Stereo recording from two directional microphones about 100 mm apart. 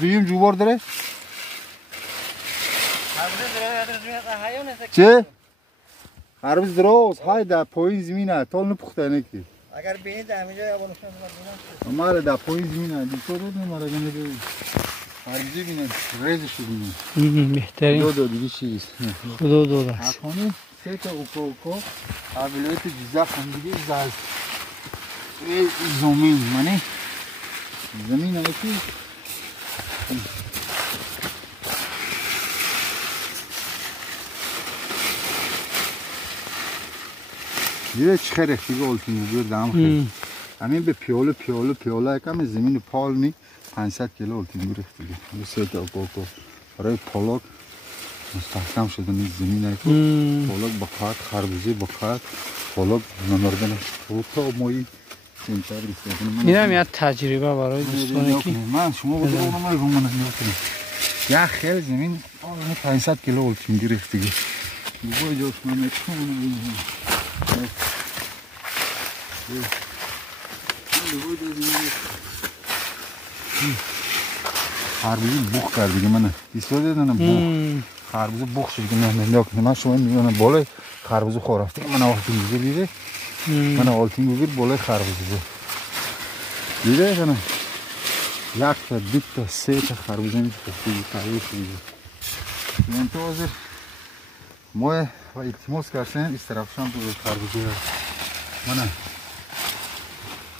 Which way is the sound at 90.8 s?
Centre (ahead or behind).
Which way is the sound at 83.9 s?
5° left (ahead or behind).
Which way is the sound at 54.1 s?
30° left (ahead or behind).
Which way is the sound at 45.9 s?
25° left (ahead or behind).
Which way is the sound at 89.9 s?
20° left (ahead or behind).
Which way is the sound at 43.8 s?
Centre (ahead or behind).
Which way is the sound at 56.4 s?
10° right (ahead or behind).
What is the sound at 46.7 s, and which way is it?
Speech, 15° left (ahead or behind).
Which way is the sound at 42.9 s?
15° left (ahead or behind).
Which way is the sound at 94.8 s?
10° right (ahead or behind).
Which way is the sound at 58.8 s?
30° right (ahead or behind).